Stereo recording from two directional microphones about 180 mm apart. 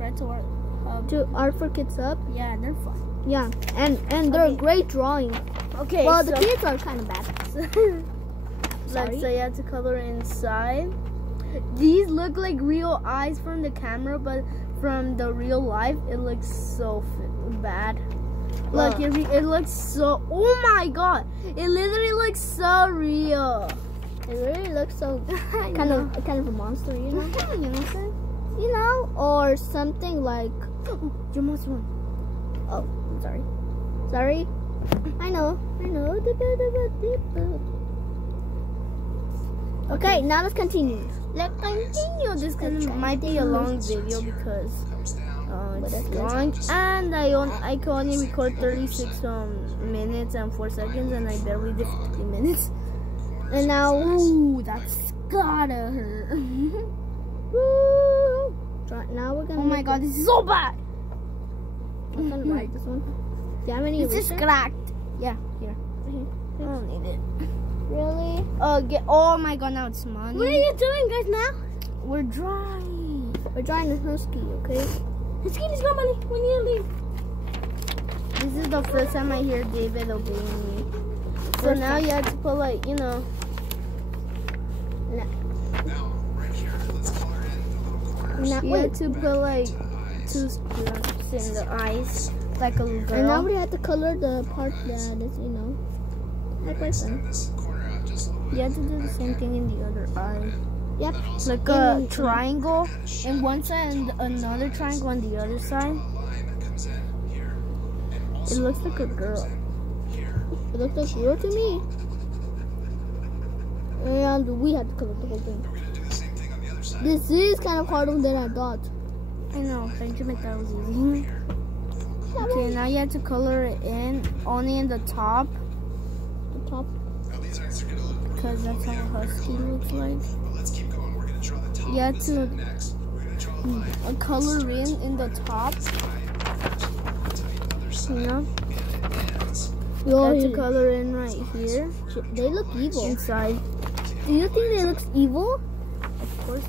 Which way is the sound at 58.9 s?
15° left (ahead or behind).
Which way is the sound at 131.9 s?
20° right (ahead or behind).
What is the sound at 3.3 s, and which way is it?
Speech, 10° left (ahead or behind).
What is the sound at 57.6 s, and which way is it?
Music, 10° left (ahead or behind).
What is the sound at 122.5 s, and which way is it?
Speech, 20° right (ahead or behind).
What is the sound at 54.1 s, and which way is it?
Speech, 20° right (ahead or behind).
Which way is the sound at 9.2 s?
10° right (ahead or behind).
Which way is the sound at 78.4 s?
10° right (ahead or behind).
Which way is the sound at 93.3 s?
15° left (ahead or behind).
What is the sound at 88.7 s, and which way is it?
Speech, 15° right (ahead or behind).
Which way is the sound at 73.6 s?
15° left (ahead or behind).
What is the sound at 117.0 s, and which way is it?
Speech, 20° left (ahead or behind).